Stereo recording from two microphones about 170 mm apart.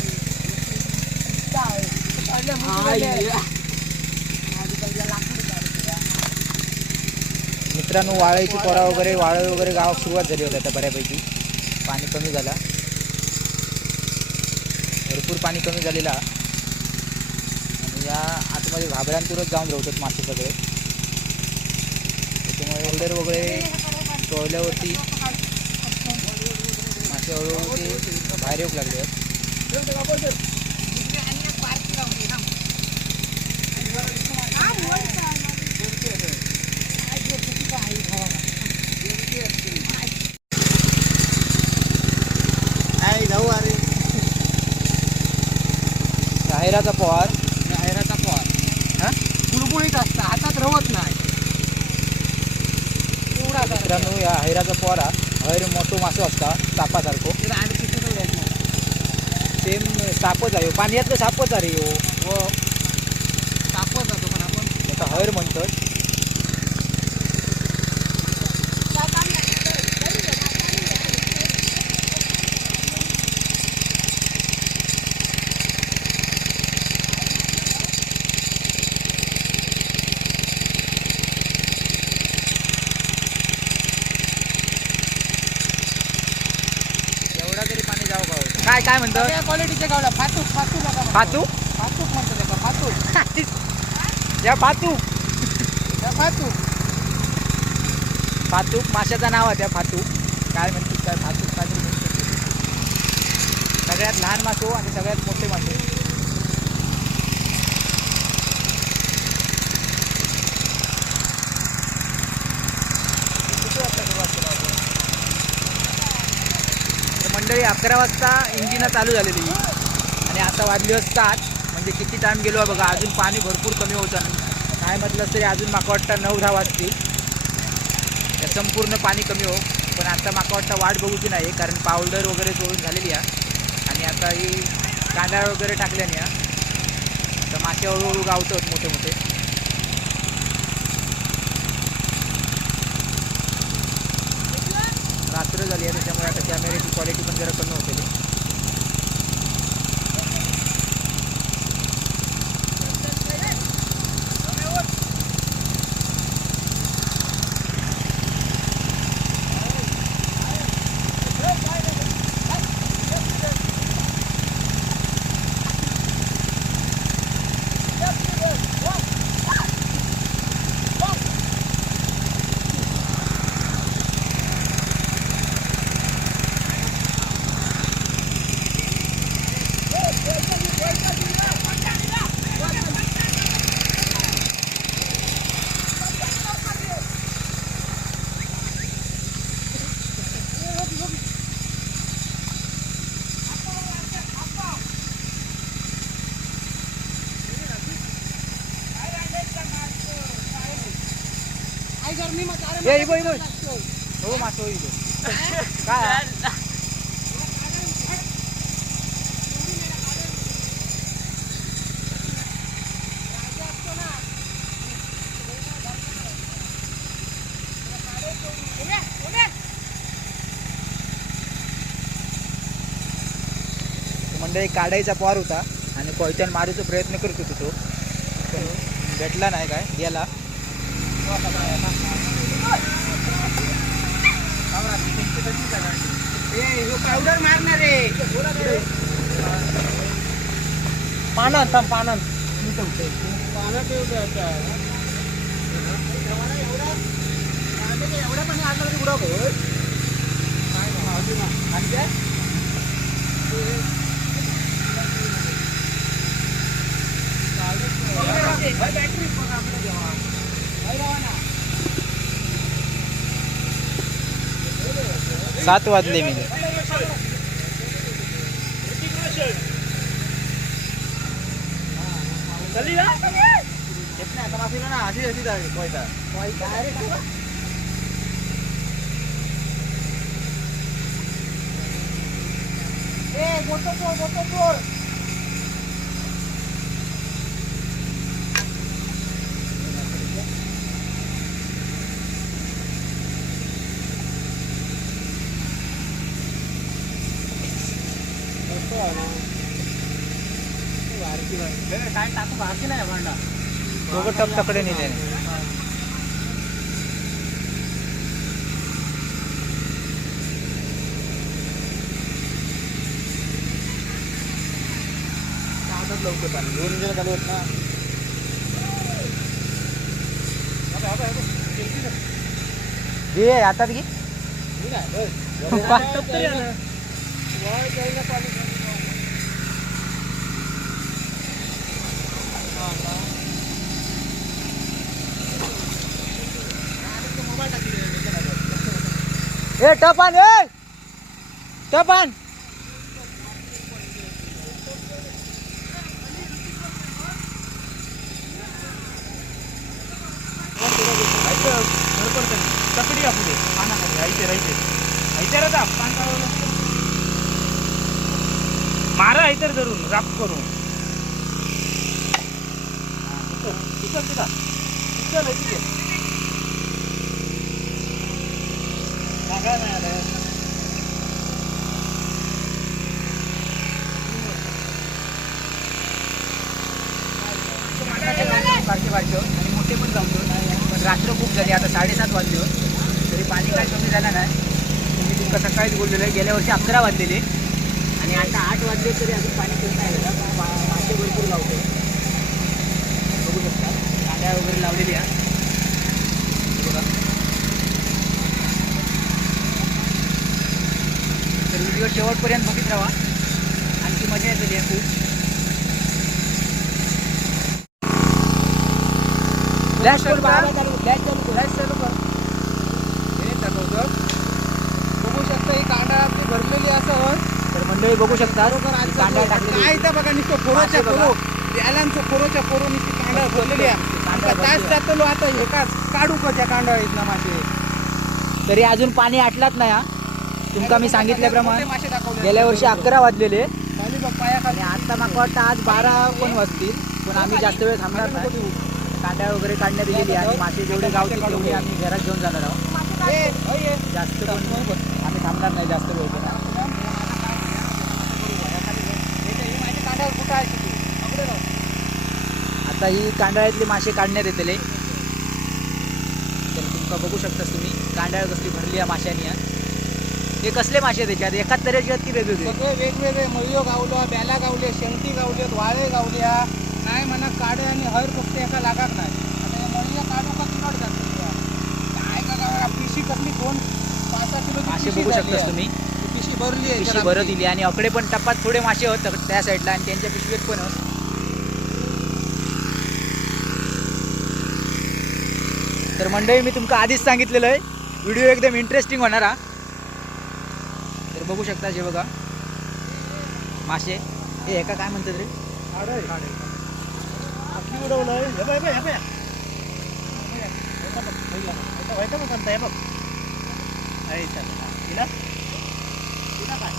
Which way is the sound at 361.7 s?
45° left (ahead or behind).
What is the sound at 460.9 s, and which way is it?
Speech, 10° left (ahead or behind).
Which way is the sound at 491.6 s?
5° right (ahead or behind).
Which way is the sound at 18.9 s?
5° right (ahead or behind).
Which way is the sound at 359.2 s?
10° left (ahead or behind).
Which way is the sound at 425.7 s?
15° right (ahead or behind).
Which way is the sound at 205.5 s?
5° left (ahead or behind).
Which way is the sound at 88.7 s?
Centre (ahead or behind).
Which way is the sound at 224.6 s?
10° right (ahead or behind).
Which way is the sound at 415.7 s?
30° right (ahead or behind).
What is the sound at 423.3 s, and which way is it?
Speech, 45° right (ahead or behind).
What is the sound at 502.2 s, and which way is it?
Speech, 65° left (ahead or behind).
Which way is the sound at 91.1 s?
5° left (ahead or behind).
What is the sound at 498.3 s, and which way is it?
Speech, 50° left (ahead or behind).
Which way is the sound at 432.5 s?
30° right (ahead or behind).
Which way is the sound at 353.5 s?
30° left (ahead or behind).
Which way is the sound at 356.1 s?
35° left (ahead or behind).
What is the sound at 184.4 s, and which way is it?
Vehicle, 60° left (ahead or behind).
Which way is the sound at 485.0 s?
65° left (ahead or behind).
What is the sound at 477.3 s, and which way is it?
Speech, 5° right (ahead or behind).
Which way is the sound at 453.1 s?
20° right (ahead or behind).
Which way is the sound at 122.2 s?
5° right (ahead or behind).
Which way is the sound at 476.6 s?
30° left (ahead or behind).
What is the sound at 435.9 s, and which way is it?
Speech, 40° right (ahead or behind).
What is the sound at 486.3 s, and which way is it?
Speech, centre (ahead or behind).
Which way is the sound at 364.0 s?
40° left (ahead or behind).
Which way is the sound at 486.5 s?
15° left (ahead or behind).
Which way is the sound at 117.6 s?
20° right (ahead or behind).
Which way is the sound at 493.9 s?
5° left (ahead or behind).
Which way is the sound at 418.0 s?
35° right (ahead or behind).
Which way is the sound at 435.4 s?
20° right (ahead or behind).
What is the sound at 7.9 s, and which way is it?
Speech, 30° right (ahead or behind).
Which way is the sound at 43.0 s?
25° right (ahead or behind).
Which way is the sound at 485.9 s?
50° left (ahead or behind).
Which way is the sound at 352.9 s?
10° left (ahead or behind).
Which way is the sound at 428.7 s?
40° right (ahead or behind).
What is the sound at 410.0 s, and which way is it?
Speech, 15° right (ahead or behind).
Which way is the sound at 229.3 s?
Centre (ahead or behind).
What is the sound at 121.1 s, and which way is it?
Speech, 25° right (ahead or behind).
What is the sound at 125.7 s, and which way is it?
Speech, 15° right (ahead or behind).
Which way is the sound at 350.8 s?
30° left (ahead or behind).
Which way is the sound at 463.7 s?
30° left (ahead or behind).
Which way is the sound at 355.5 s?
15° left (ahead or behind).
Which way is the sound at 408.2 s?
20° left (ahead or behind).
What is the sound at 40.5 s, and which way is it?
Vehicle, 25° left (ahead or behind).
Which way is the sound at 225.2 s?
25° right (ahead or behind).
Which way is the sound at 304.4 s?
10° left (ahead or behind).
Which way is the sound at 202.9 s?
10° right (ahead or behind).